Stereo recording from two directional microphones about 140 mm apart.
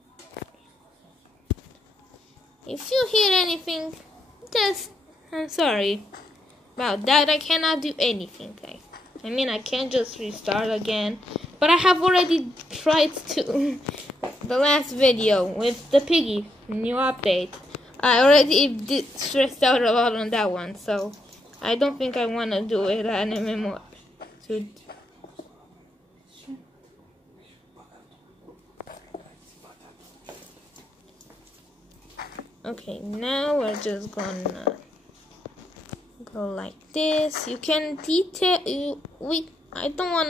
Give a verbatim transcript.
If you hear anything, just I'm sorry about that. I cannot do anything. I, I mean, I can't just restart again, but I have already tried to. The last video with the piggy new update, I already did stressed out a lot on that one, so I don't think I want to do it anymore. So, okay, now we're just gonna go like this. You can detail. You, we. I don't want.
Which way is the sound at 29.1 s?
55° left (ahead or behind).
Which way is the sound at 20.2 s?
5° left (ahead or behind).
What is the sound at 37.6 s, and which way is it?
A woman's voice, 5° left (ahead or behind).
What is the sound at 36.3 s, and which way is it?
A woman's voice, 5° left (ahead or behind).